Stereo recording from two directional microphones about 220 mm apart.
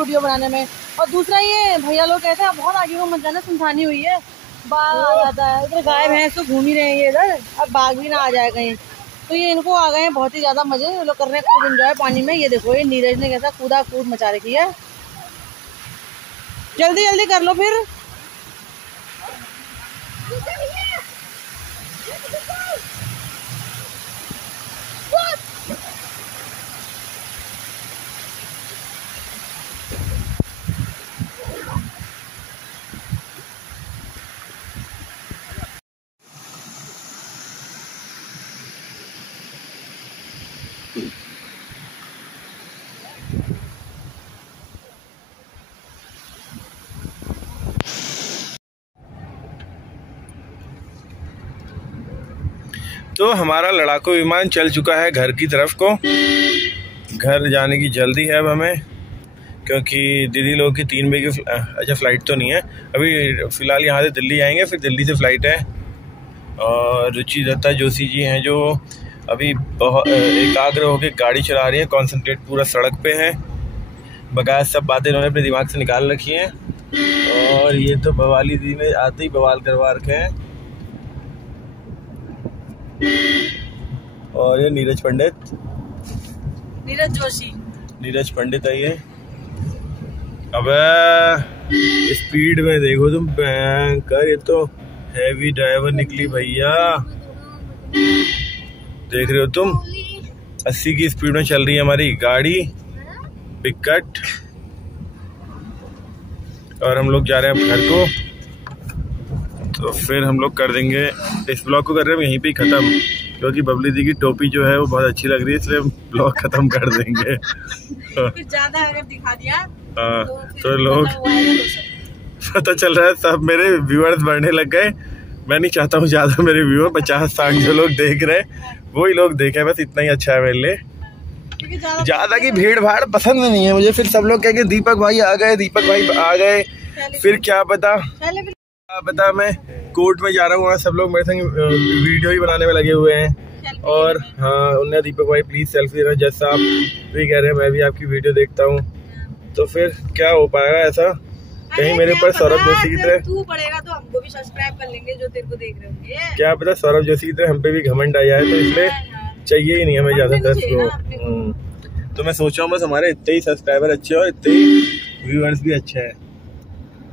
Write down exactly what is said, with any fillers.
Video बनाने में। और दूसरा ये भैया लोग कहते हैं बहुत आगे को मत जाना, सुनसानी हुई है, बाघ आ जाता है। इधर गाय भैंस तो घूम ही रहे हैं ये इधर, अब बाघ भी ना आ जाए कहीं। तो ये इनको आ गए हैं बहुत ही ज़्यादा मज़े, ये लोग कर रहे हैं खूब एंजॉय पानी में। ये देखो ये नीरज ने कैसा कूदा कूद मचा रखी है। जल्दी जल्दी कर लो फिर। तो हमारा लड़ाकू विमान चल चुका है घर की तरफ को। घर जाने की जल्दी है अब हमें, क्योंकि दीदी लोग की तीन बजे की अच्छा फ़्लाइट तो नहीं है अभी, फ़िलहाल यहाँ से दिल्ली आएंगे, फिर दिल्ली से फ़्लाइट है। और रुचि दत्ता जोशी जी हैं जो अभी बहुत एकाग्र होकर गाड़ी चला रही हैं, कॉन्सेंट्रेट पूरा सड़क पे है, बगैर सब बातें इन्होंने अपने दिमाग से निकाल रखी हैं। और ये तो बवाली दीदी ने आते ही बवाल करवा रखे हैं। और ये नीरज पंडित, नीरज जोशी, नीरज पंडित है ये। अबे स्पीड में देखो तुम भयंकर, ये तो हैवी ड्राइवर निकली भैया, देख रहे हो तुम। अस्सी की स्पीड में चल रही है हमारी गाड़ी पिकअट, और हम लोग जा रहे हैं घर को। तो फिर हम लोग कर देंगे इस ब्लॉग को, कर रहे हैं यहीं पे ही ख़त्म, क्योंकि बबली दी की टोपी जो है वो बहुत अच्छी लग रही है, इसलिए ब्लॉग ख़त्म कर देंगे। कुछ ज़्यादा अगर दिखा दिया हाँ तो, तो लोग पता चल रहा है सब मेरे व्यूअर्स बढ़ने लग गए। मैं नहीं चाहता हूँ ज़्यादा मेरे व्यूअर, पचास साठ जो लोग देख रहे हैं वही लोग देखें, बस इतना ही अच्छा है मेरे लिए। ज़्यादा की भीड़ भाड़ पसंद नहीं है मुझे, फिर सब लोग कहेंगे दीपक भाई आ गए, दीपक भाई आ गए, फिर क्या पता पता मैं कोर्ट में जा रहा हूँ, वहाँ सब लोग मेरे संग वीडियो ही बनाने में लगे हुए हैं। और हाँ उन्हें दीपक भाई प्लीज़ सेल्फी देना, जैसा आप भी कह रहे हैं मैं भी आपकी वीडियो देखता हूँ, तो फिर क्या हो पाएगा ऐसा, कहीं मेरे ऊपर सौरभ जोशी की तरह तू पड़ेगा तो हमको भी सब्सक्राइब कर लेंगे जो तेरे को देख रहे होंगे। क्या पता सौरभ जोशी की तरह हम पे भी घमंड आ जाए, तो इसलिए चाहिए ही नहीं हमें ज़्यादातर को। तो मैं सोच रहा हूँ बस हमारे इतने ही सब्सक्राइबर अच्छे और इतने ही व्यूअर्स भी अच्छे हैं।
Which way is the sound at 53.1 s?
10° right (ahead or behind).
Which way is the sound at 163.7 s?
25° left (ahead or behind).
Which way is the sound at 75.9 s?
15° left (ahead or behind).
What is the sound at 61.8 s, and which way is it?
Speech, 25° right (ahead or behind).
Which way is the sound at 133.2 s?
20° right (ahead or behind).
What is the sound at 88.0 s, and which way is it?
Speech, 30° left (ahead or behind).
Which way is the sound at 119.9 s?
5° right (ahead or behind).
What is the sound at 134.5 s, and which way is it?
Speech, 5° right (ahead or behind).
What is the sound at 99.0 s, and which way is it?
Speech, 5° right (ahead or behind).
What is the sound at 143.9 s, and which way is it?
Speech, 15° right (ahead or behind).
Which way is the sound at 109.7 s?
5° right (ahead or behind).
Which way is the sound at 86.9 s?
15° right (ahead or behind).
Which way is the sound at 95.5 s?
Centre (ahead or behind).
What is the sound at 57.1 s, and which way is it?
Speech, 10° right (ahead or behind).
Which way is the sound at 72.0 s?
20° right (ahead or behind).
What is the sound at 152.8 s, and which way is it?
Speech, 15° right (ahead or behind).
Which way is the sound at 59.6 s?
20° right (ahead or behind).